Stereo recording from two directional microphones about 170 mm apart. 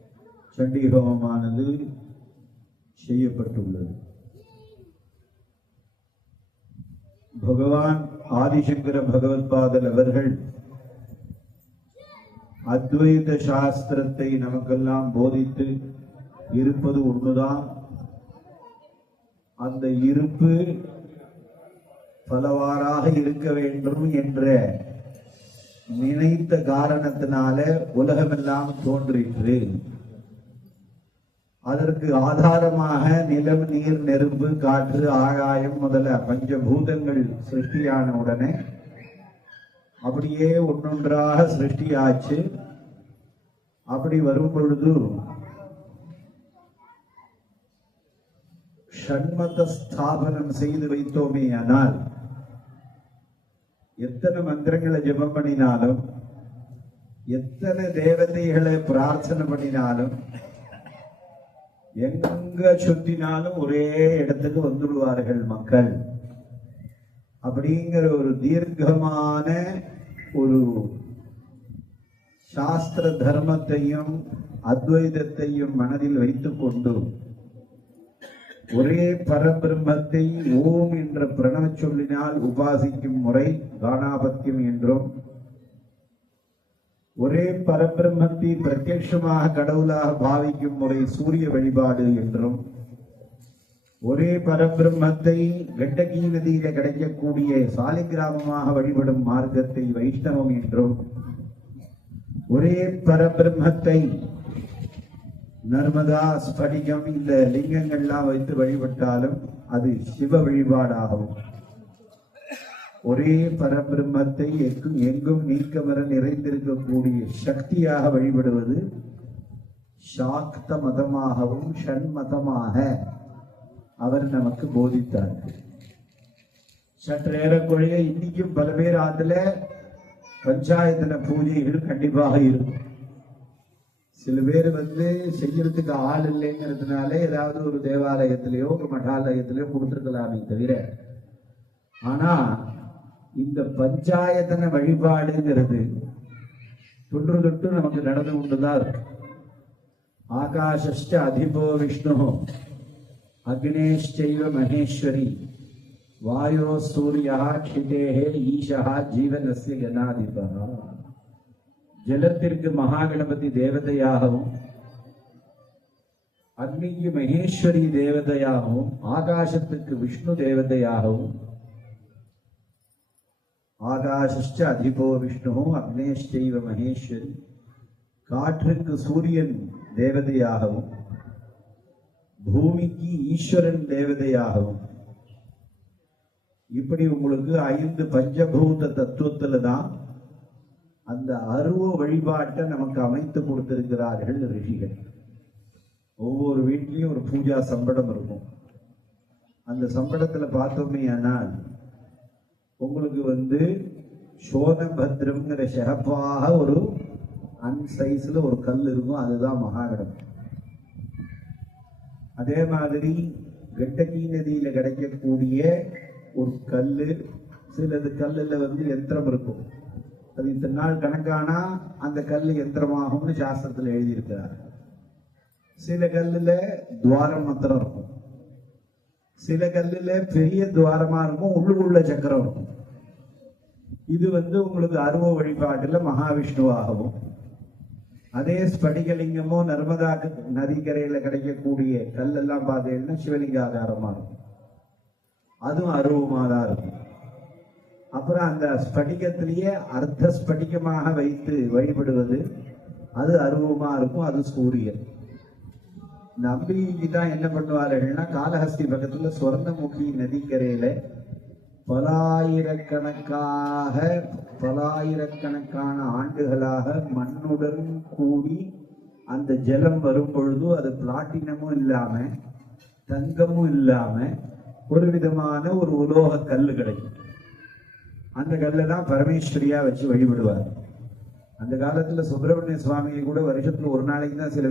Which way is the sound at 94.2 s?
15° left (ahead or behind).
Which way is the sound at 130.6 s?
15° left (ahead or behind).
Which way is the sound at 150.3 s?
20° left (ahead or behind).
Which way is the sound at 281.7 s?
15° left (ahead or behind).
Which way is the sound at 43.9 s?
15° left (ahead or behind).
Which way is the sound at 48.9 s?
20° left (ahead or behind).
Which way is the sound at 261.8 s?
15° left (ahead or behind).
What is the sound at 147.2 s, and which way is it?
A man's voice, 15° left (ahead or behind).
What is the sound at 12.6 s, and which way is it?
A man's voice, 20° left (ahead or behind).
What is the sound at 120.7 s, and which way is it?
A man's voice, 20° left (ahead or behind).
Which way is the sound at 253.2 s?
20° left (ahead or behind).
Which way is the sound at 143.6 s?
20° left (ahead or behind).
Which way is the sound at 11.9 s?
30° left (ahead or behind).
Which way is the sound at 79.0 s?
20° left (ahead or behind).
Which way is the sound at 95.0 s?
15° left (ahead or behind).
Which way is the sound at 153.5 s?
15° left (ahead or behind).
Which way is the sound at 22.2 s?
20° left (ahead or behind).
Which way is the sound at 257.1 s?
20° left (ahead or behind).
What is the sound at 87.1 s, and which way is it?
A man's voice, 20° left (ahead or behind).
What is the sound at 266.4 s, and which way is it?
A man's voice, 15° left (ahead or behind).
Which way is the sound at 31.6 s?
20° left (ahead or behind).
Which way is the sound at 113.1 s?
20° left (ahead or behind).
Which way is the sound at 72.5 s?
20° left (ahead or behind).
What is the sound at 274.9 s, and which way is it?
A man's voice, 20° left (ahead or behind).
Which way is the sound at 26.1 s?
20° left (ahead or behind).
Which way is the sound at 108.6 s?
20° left (ahead or behind).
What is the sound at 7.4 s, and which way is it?
A man's voice, 20° left (ahead or behind).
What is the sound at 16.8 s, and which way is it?
A man's voice, 20° left (ahead or behind).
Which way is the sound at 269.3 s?
15° left (ahead or behind).